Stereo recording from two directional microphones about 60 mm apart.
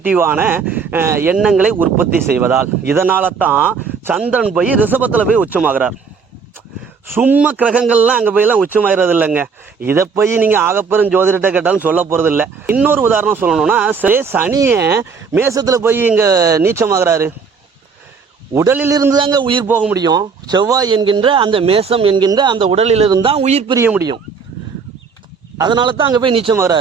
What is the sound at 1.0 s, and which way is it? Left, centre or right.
Speech, right.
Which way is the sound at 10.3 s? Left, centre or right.
Right.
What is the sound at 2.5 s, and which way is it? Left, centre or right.
A man's voice, right.